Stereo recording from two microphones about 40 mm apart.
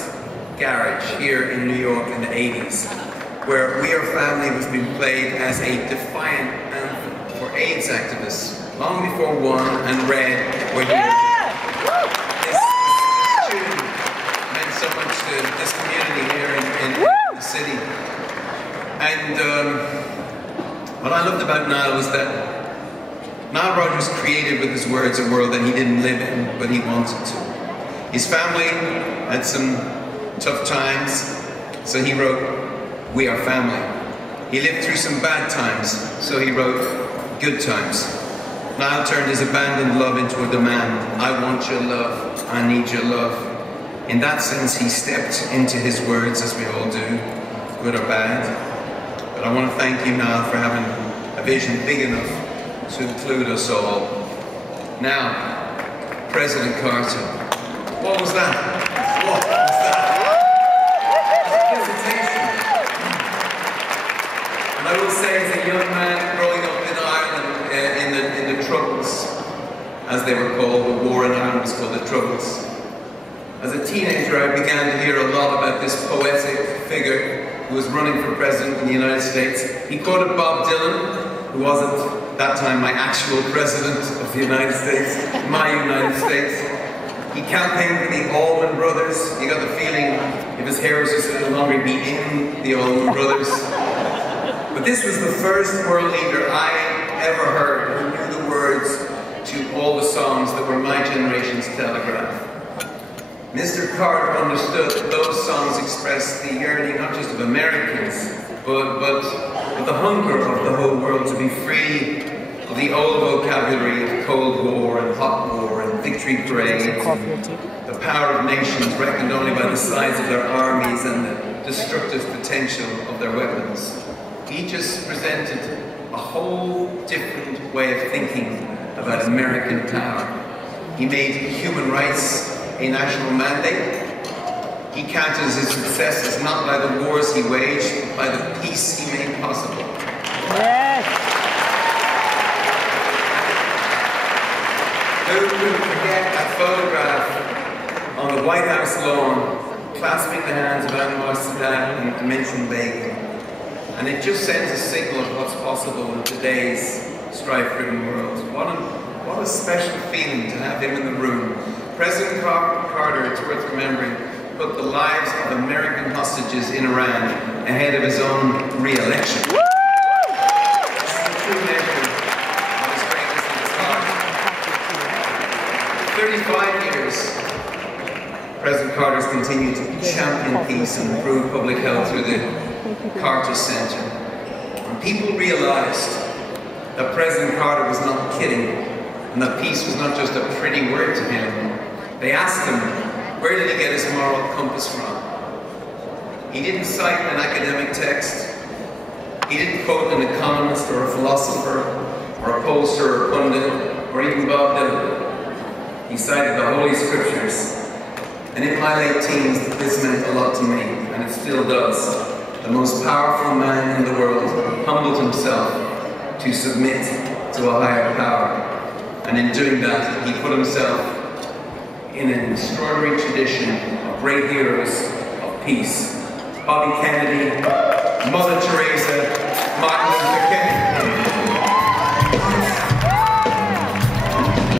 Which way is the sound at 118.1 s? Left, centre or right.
Centre.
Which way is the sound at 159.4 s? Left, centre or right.
Centre.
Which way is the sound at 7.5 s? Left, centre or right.
Centre.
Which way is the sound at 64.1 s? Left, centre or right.
Centre.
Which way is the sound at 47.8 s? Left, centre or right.
Centre.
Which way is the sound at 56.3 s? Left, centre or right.
Centre.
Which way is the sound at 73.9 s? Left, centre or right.
Centre.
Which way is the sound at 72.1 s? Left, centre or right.
Centre.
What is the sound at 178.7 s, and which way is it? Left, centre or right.
A man's voice, centre.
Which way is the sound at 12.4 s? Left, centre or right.
Centre.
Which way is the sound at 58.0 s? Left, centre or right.
Centre.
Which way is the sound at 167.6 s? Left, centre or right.
Centre.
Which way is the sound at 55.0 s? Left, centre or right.
Centre.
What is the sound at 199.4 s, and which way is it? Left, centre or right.
Speech, centre.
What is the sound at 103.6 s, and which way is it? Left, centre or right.
A man's voice, centre.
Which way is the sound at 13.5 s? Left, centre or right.
Centre.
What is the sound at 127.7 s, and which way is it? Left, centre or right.
A man's voice, centre.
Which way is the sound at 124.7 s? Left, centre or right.
Centre.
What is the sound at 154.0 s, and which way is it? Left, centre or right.
Speech, centre.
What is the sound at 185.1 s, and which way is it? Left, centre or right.
A man's voice, centre.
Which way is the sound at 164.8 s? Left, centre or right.
Centre.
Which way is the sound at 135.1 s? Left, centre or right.
Centre.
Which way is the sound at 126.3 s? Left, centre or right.
Centre.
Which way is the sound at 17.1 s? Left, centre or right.
Centre.